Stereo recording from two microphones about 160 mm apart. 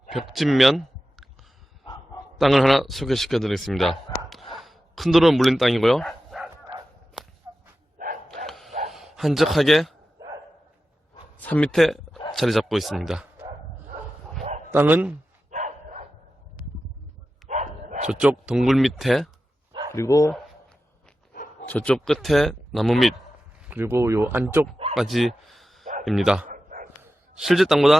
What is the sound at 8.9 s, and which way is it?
Speech, centre (ahead or behind).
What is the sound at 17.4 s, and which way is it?
Dog, 45° right (ahead or behind).